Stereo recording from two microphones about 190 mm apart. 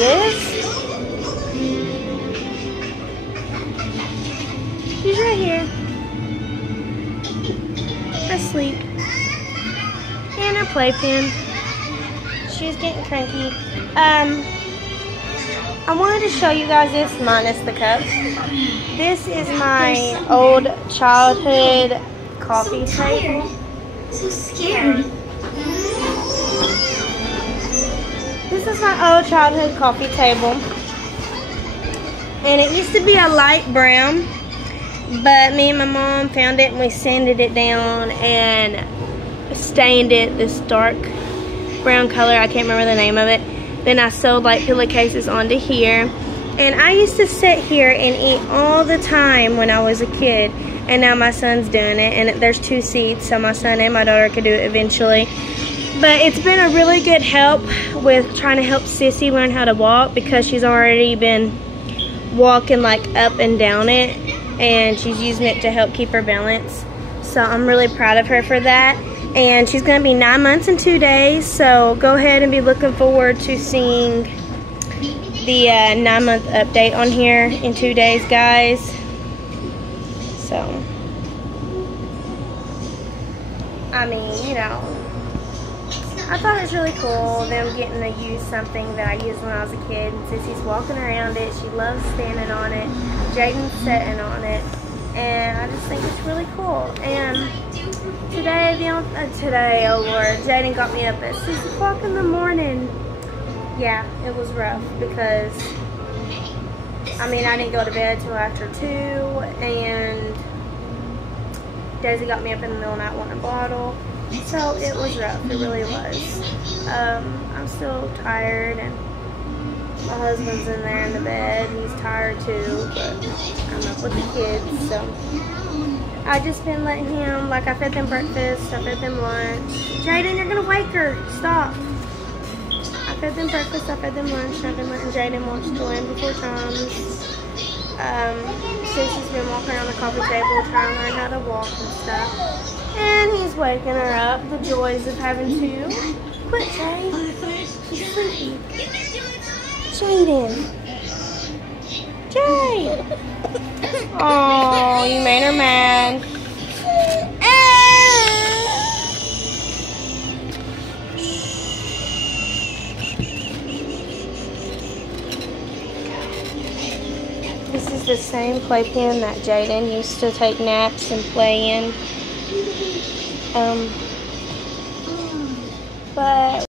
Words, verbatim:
Is? She's right here. Asleep. And her playpen. She's getting cranky. Um, I wanted to show you guys this minus the cup. This is my old childhood coffee table. So scared. This is my old childhood coffee table. And it used to be a light brown, but me and my mom found it and we sanded it down and stained it this dark brown color. I can't remember the name of it. Then I sewed like pillowcases onto here. And I used to sit here and eat all the time when I was a kid. And now my son's doing it. And there's two seats, so my son and my daughter could do it eventually. But it's been a really good help with trying to help Sissy learn how to walk, because she's already been walking like up and down it. And she's using it to help keep her balance. So I'm really proud of her for that. And she's going to be nine months and two days. So go ahead and be looking forward to seeing the uh, nine month update on here in two days, guys. So, I mean, you know, I thought it was really cool, them getting to use something that I used when I was a kid. Sissy's walking around it. She loves standing on it. Jaden's sitting on it. And I just think it's really cool. And today, the only, uh, today, oh Lord, Jaden got me up at six o'clock in the morning. Yeah, it was rough because, I mean, I didn't go to bed till after two, and Daisy got me up in the middle of the night wanting a bottle. So it was rough, it really was. Um, I'm still tired, and my husband's in there in the bed. He's tired too, but I'm up with the kids, so I just been letting him, like I fed them breakfast, I fed them lunch. Jaden, you're gonna wake her, stop. I fed them breakfast, I fed them lunch, and I've been letting Jaden watch the Land Before Times. Um, Sissy's been walking around the coffee table trying to learn how to walk and stuff. And he's waking her up, the joys of having two. Quit, Jay. She's sleepy. Jaden. Jay. Oh, you made her mad. This is the same playpen that Jaden used to take naps and play in. Um, but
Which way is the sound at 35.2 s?
20° left (ahead or behind).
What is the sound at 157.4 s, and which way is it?
Baby cry, 10° left (ahead or behind).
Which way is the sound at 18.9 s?
10° left (ahead or behind).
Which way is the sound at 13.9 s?
5° right (ahead or behind).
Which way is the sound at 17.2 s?
15° left (ahead or behind).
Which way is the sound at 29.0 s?
5° left (ahead or behind).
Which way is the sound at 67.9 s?
Centre (ahead or behind).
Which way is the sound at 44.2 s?
10° left (ahead or behind).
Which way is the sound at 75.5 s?
10° right (ahead or behind).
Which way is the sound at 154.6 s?
Centre (ahead or behind).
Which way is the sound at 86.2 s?
15° right (ahead or behind).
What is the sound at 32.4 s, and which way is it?
Speech, 15° left (ahead or behind).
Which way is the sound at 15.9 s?
Centre (ahead or behind).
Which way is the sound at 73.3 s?
10° right (ahead or behind).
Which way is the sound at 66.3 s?
10° right (ahead or behind).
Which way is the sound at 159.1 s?
30° left (ahead or behind).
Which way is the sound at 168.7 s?
Centre (ahead or behind).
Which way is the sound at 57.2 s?
5° left (ahead or behind).